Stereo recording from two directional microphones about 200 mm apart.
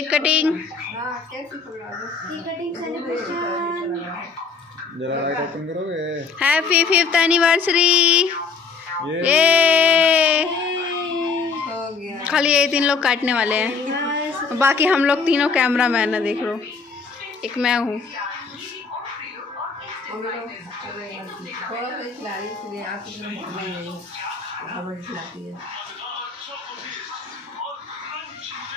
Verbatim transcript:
Cutting happy fifth anniversary. ये खाली ये तीन लोग काटने वाले हैं, बाकी हम लोग तीनों कैमरा मैन है। देख लो, एक मैं हूँ।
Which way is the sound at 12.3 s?
5° right (ahead or behind).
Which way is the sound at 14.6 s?
10° right (ahead or behind).